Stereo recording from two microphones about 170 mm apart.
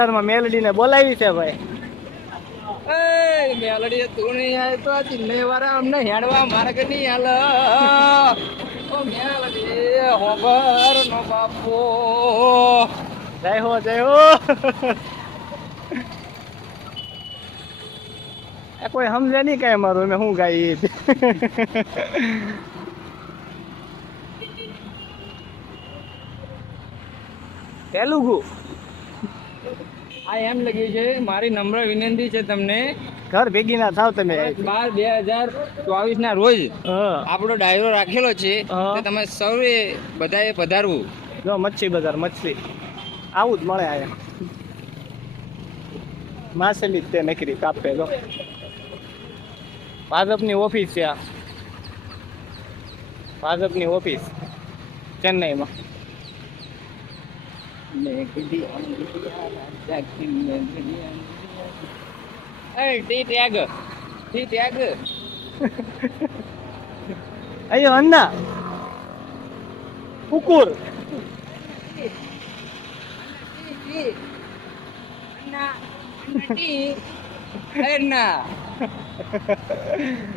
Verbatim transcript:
મેલડીને બોલાવી છે ભાઈ. એ મેલડી તું નહીં આવે તો ચિન્ને વાળા અમને હેડવા માર્ગ નહીં હાલ. ઓ મેલડી હોબર નો બાપો. જય હો જય હો. કોઈ સમજે નહીં કઈ મારું મેં શું ગાઈ. તેલુગુ આ એમ લખ્યું છે મારી નમ્ર વિનંતી છે તમને ઘર ભેગી ના થાવ તમે. બાર બે હજાર ચોવીસ ના રોજ આપણો ડાયરો રાખેલો છે તમે સૌએ બધાએ પધારવું. જો મચ્છી બજાર મચ્છી આવું જ મળે. આ માછલી તે નકરી કાપે. જો ભાજપની ઓફિસ છે. આ ભાજપની ઓફિસ ચેન્નઈમાં. అయ్యో అన్న కుక్కూర్ అన్న అన్న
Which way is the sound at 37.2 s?
40° left (ahead or behind).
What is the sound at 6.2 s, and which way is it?
Speech, 70° left (ahead or behind).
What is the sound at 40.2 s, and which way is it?
Speech, 55° left (ahead or behind).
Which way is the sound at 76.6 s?
65° left (ahead or behind).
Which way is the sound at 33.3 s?
15° left (ahead or behind).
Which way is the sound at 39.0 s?
60° left (ahead or behind).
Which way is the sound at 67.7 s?
15° left (ahead or behind).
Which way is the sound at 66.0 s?
15° left (ahead or behind).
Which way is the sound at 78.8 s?
5° left (ahead or behind).